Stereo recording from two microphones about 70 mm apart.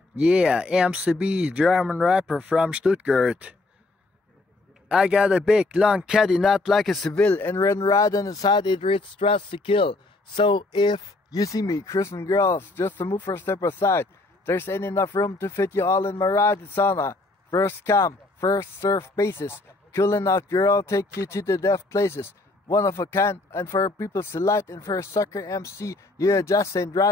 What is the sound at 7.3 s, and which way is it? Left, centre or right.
Speech, left.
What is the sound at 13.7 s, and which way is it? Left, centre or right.
Speech, left.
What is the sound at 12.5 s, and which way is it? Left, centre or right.
Speech, left.